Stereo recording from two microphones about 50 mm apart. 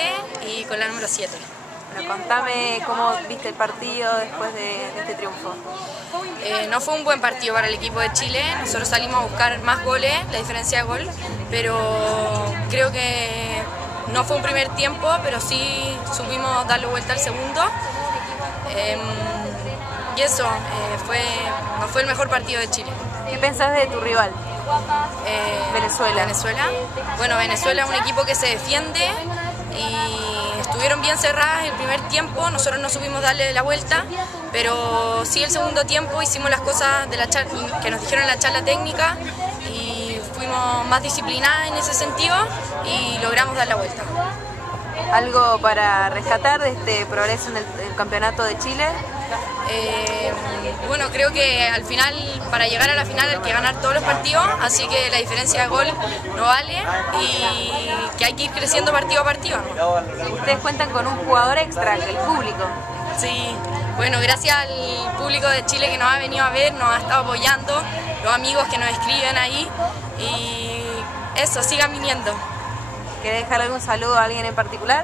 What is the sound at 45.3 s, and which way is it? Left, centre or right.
Speech, left.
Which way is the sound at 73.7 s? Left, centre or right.
Centre.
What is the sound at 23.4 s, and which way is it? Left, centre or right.
A woman's voice, left.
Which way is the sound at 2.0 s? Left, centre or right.
Centre.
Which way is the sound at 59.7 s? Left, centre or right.
Centre.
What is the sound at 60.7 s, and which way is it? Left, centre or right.
Speech, left.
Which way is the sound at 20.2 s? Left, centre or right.
Centre.